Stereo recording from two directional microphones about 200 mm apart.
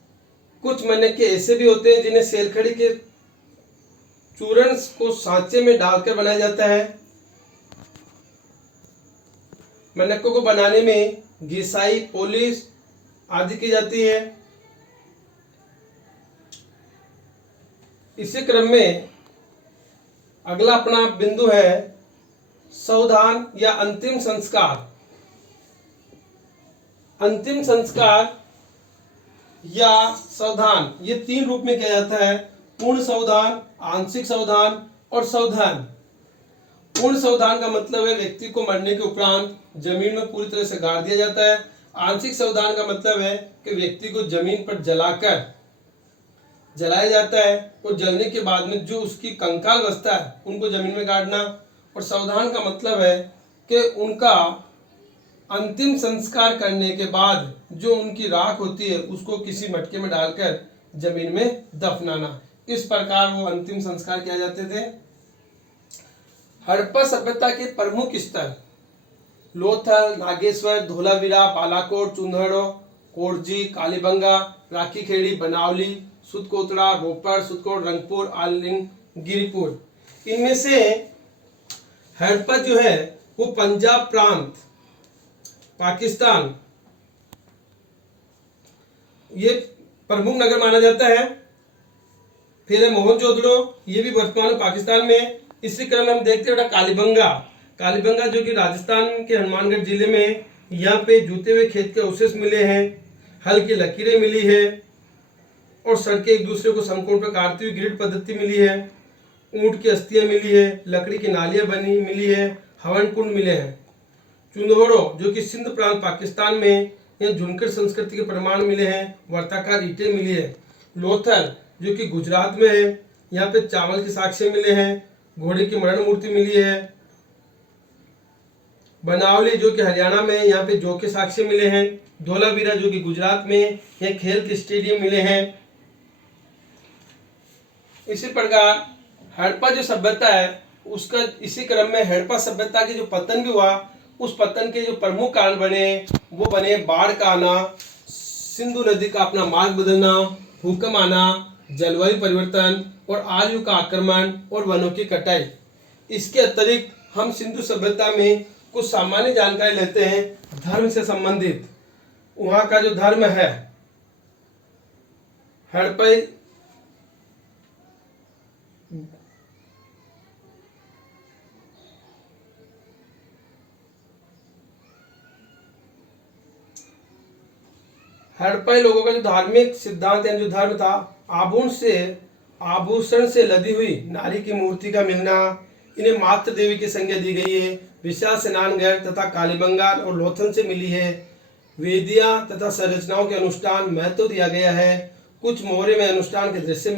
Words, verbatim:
कुछ मन्नके ऐसे भी होते हैं जिन्हें सेलखड़ी के चूर्ण को सांचे में डालकर बनाया जाता है। मन्नकों को बनाने में घिसाई, पॉलिश आदि की जाती है। इसी क्रम में अगला अपना बिंदु है सौधान या अंतिम संस्कार। अंतिम संस्कार या सौधान ये तीन रूप में किया जाता है, पूर्ण सौधान, आंशिक सौधान और सौधान। पूर्ण सौधान का मतलब है व्यक्ति को मरने के उपरांत जमीन में पूरी तरह से गाड़ दिया जाता है। आंशिक सौधान का मतलब है कि व्यक्ति को जमीन पर जलाकर जलाया जाता है और जलने के बाद में जो उसकी कंकाल बचता है उनको जमीन में गाड़ना। और सौधान का मतलब है कि उनका अंतिम संस्कार करने के बाद जो उनकी राख होती है उसको किसी मटके में डालकर जमीन में दफनाना। इस प्रकार वो अंतिम संस्कार किए जाते थे। हड़प्पा सभ्यता के प्रमुख स्थल लोथल, नागेश्वर, धोलावीरा, बालाकोट, चुंदड़ो, कोरजी, कालीबंगा, राखीखेड़ी, बनावली, सुदकोतड़ा, रोपड़, सुदकोट, रंगपुर, आलिंग, गिरिपुर। इनमें से हड़प्पा जो है वो पंजाब प्रांत, पाकिस्तान, ये प्रमुख नगर माना जाता है। फिर है मोहनजोदड़ो, ये भी वर्तमान पाकिस्तान में है। इसी क्रम में हम देखते हैं कालीबंगा। कालीबंगा जो कि राजस्थान के हनुमानगढ़ जिले में, यहाँ पे जूते हुए खेत के अवशेष मिले हैं, हल्की लकीरें मिली है और सड़कें एक दूसरे को समकोण पर काटती हुई ग्रिड पद्धति मिली है। ऊंट की अस्थियां मिली है, लकड़ी की नालियां बनी मिली है, हवन कुंड मिले हैं। चुंदड़ो जो कि सिंध प्रांत पाकिस्तान में, यहाँ झुनकर संस्कृति के प्रमाण मिले हैं, वर्ताकार ईंटें मिली है। लोथल जो कि गुजरात में है, यहाँ पे चावल के साक्ष्य मिले हैं, घोड़े की मरण मूर्ति मिली है। बनावली जो कि हरियाणा में, यहाँ पे जौ के साक्ष्य मिले हैं। धोलावीरा जो कि गुजरात में, यहाँ खेल के स्टेडियम मिले हैं। इसी प्रकार हड़प्पा जो सभ्यता है उसका इसी क्रम में हड़प्पा सभ्यता के जो पतन भी हुआ, उस पतन के जो प्रमुख कारण बने वो बने बाढ़ का आना, सिंधु नदी का अपना मार्ग बदलना, भूकंप आना, जलवायु परिवर्तन और आलू का आक्रमण और वनों की कटाई। इसके अतिरिक्त हम सिंधु सभ्यता में कुछ सामान्य जानकारी लेते हैं धर्म से संबंधित। वहां का जो धर्म है, हड़प्पा हड़प्पाई लोगों का जो धार्मिक सिद्धांत है, जो धर्म था, आभूषण से आभूषण से लदी हुई नारी की मूर्ति का मिलना, इन्हें मातृ देवी की संज्ञा दी गई है। विशाल स्नानगढ़ तथा कालीबंगा और लोथल से मिली है। वेदियां तथा संरचनाओं के अनुष्ठान महत्व दिया गया है। कुछ मोहरे में अनुष्ठान के दृश्य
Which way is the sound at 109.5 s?
60° left (ahead or behind).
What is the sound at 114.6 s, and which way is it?
A man's voice, 60° left (ahead or behind).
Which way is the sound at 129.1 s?
60° left (ahead or behind).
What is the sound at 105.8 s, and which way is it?
Speech, 60° left (ahead or behind).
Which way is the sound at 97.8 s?
65° left (ahead or behind).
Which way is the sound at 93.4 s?
55° left (ahead or behind).